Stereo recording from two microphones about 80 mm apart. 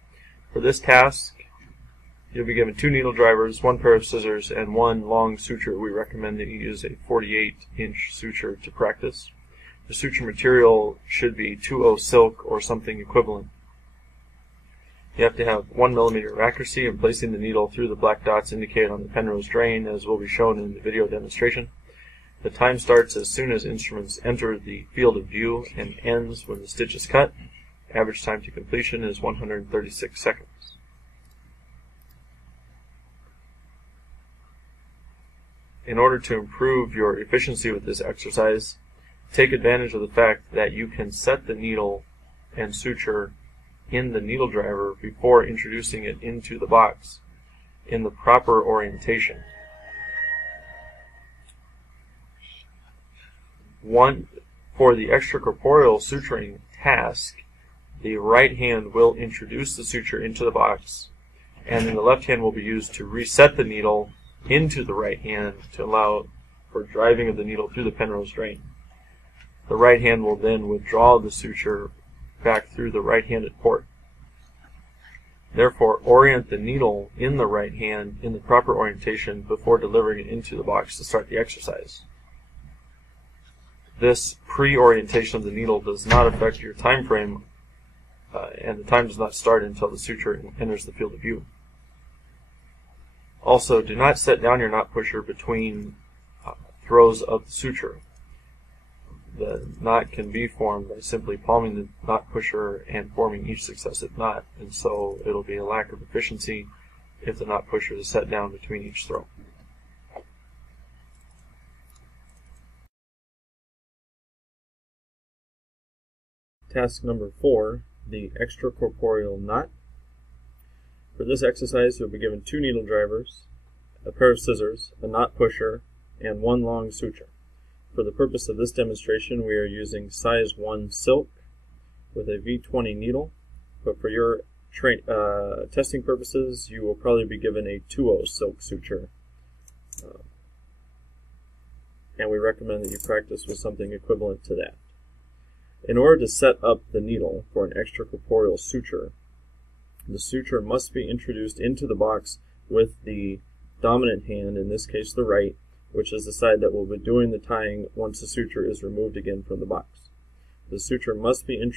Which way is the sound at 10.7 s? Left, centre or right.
Right.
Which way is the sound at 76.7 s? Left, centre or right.
Right.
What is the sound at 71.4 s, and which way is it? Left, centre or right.
Speech, centre.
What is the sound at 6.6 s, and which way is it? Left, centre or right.
Speech, centre.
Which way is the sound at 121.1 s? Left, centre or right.
Centre.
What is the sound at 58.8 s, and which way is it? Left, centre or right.
Speech, right.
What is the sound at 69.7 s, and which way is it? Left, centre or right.
Speech, centre.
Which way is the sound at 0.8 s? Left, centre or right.
Centre.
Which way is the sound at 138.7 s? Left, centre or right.
Centre.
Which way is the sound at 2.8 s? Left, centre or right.
Centre.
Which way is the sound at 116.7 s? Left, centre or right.
Centre.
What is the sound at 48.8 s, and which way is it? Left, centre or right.
Speech, centre.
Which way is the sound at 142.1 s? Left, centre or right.
Centre.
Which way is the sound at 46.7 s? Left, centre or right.
Centre.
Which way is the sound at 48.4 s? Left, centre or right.
Centre.